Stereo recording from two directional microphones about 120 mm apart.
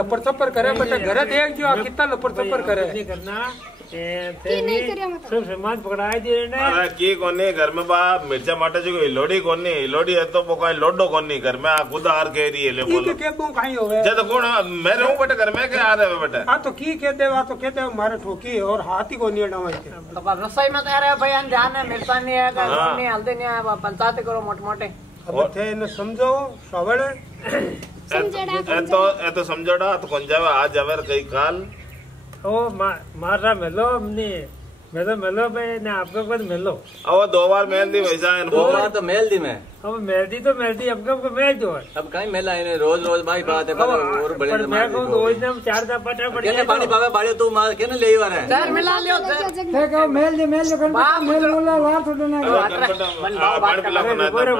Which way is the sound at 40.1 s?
15° left (ahead or behind).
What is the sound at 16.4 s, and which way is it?
Speech, 5° left (ahead or behind).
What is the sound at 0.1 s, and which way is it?
Speech, 10° left (ahead or behind).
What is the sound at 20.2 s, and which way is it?
Speech, 15° right (ahead or behind).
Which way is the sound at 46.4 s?
10° right (ahead or behind).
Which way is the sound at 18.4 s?
5° left (ahead or behind).